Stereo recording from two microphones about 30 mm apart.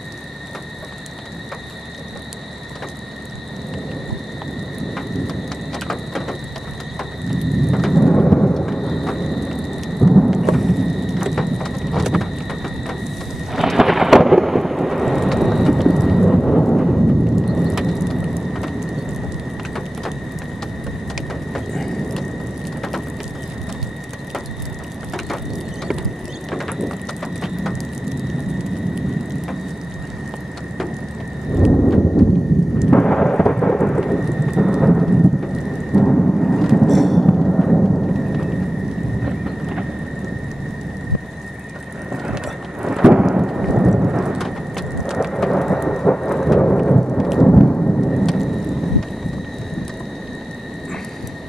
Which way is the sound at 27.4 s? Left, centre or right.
Centre.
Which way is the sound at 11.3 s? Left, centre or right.
Centre.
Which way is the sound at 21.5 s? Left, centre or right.
Centre.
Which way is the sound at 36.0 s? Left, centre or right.
Centre.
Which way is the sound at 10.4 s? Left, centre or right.
Centre.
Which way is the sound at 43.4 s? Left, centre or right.
Centre.